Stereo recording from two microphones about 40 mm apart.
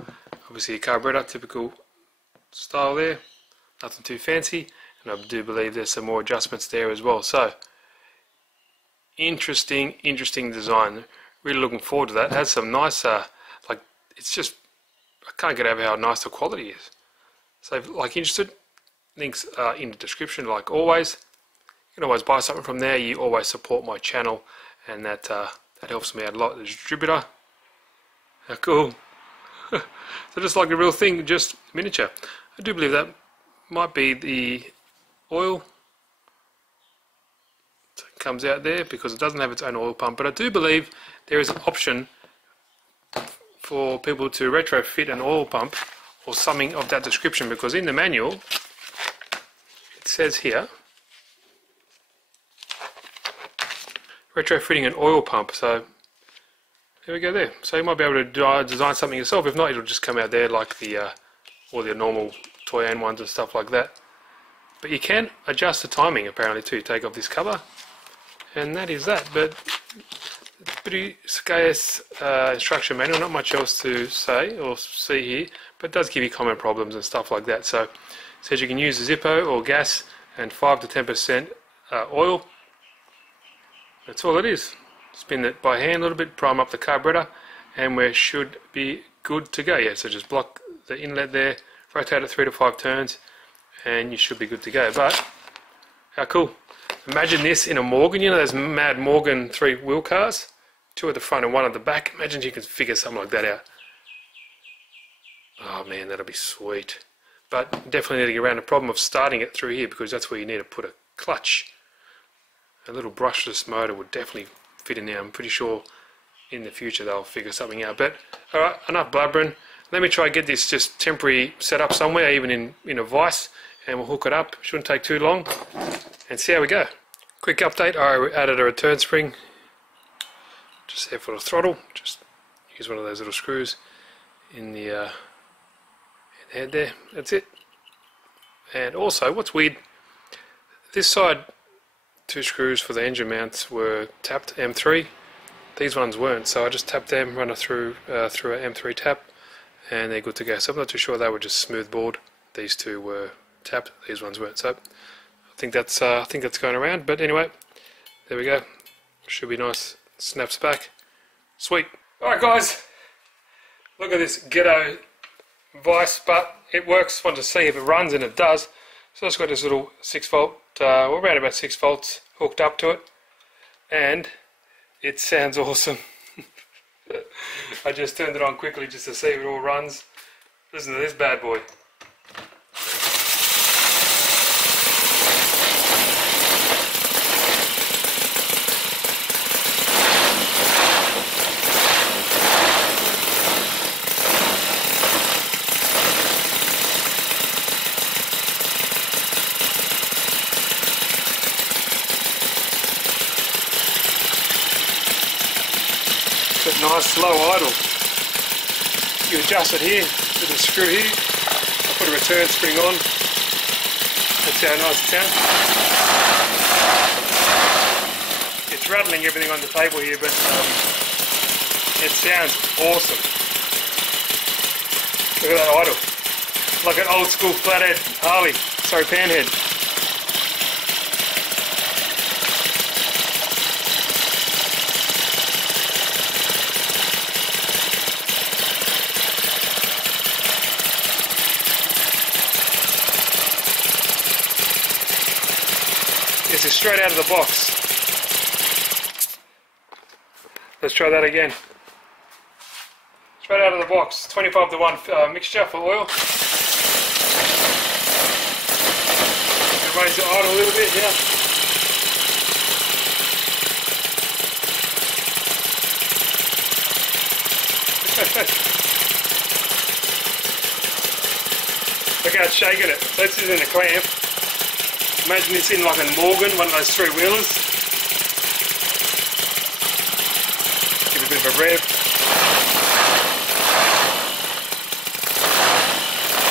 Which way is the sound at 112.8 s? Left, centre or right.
Centre.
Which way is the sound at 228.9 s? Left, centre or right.
Centre.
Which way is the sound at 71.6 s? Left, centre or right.
Right.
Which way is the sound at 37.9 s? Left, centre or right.
Centre.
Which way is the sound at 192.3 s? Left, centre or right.
Centre.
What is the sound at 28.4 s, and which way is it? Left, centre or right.
Speech, centre.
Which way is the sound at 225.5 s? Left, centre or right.
Centre.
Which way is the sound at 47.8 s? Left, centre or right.
Centre.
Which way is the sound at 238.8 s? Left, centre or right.
Centre.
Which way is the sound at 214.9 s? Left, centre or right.
Centre.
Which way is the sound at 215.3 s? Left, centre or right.
Centre.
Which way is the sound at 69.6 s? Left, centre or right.
Centre.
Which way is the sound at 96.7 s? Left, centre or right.
Centre.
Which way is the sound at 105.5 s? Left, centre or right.
Centre.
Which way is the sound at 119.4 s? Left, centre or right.
Centre.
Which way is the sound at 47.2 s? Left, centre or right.
Centre.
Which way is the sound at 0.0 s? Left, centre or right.
Centre.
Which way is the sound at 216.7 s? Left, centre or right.
Centre.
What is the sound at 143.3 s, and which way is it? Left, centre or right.
Speech, centre.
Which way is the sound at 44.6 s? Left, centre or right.
Right.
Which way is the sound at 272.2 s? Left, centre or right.
Centre.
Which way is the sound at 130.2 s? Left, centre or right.
Centre.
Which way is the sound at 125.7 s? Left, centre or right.
Centre.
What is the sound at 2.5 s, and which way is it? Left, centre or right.
Speech, centre.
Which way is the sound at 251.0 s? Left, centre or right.
Left.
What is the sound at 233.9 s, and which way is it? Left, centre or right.
Engine, centre.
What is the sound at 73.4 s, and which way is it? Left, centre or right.
Speech, right.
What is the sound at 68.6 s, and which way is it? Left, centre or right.
Speech, right.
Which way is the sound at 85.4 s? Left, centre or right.
Centre.